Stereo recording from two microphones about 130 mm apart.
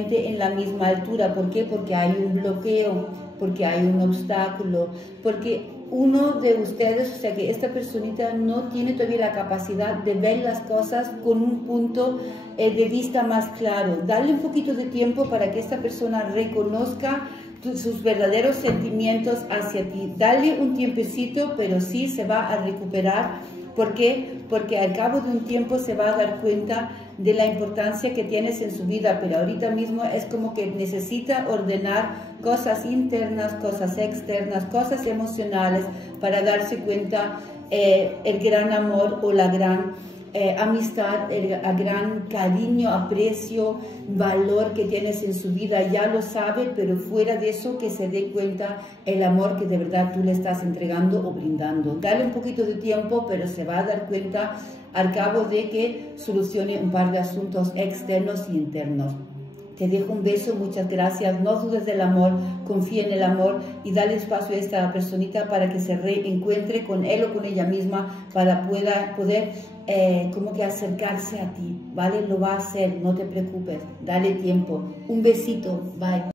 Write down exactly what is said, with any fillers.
en la misma altura. ¿Por qué? Porque hay un bloqueo, porque hay un obstáculo, porque uno de ustedes, o sea que esta personita no tiene todavía la capacidad de ver las cosas con un punto eh, de vista más claro. Darle un poquito de tiempo para que esta persona reconozca tu, sus verdaderos sentimientos hacia ti. Dale un tiempecito, pero sí se va a recuperar. ¿Por qué? Porque al cabo de un tiempo se va a dar cuenta de la importancia que tienes en su vida, pero ahorita mismo es como que necesita ordenar cosas internas, cosas externas, cosas emocionales para darse cuenta eh, el gran amor o la gran eh, amistad, el, el gran cariño, aprecio, valor que tienes en su vida. Ya lo sabe, pero fuera de eso que se dé cuenta el amor que de verdad tú le estás entregando o brindando. Dale un poquito de tiempo, pero se va a dar cuenta al cabo de que solucione un par de asuntos externos y internos. Te dejo un beso, muchas gracias. No dudes del amor, confía en el amor y dale espacio a esta personita para que se reencuentre con él o con ella misma para pueda, poder eh, como que acercarse a ti, ¿vale? Lo va a hacer, no te preocupes, dale tiempo. Un besito, bye.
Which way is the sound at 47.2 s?
20° right (ahead or behind).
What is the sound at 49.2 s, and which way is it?
A woman's voice, 35° left (ahead or behind).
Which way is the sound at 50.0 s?
20° right (ahead or behind).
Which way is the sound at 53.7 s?
30° left (ahead or behind).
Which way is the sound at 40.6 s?
20° right (ahead or behind).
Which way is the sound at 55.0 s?
20° right (ahead or behind).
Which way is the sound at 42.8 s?
30° left (ahead or behind).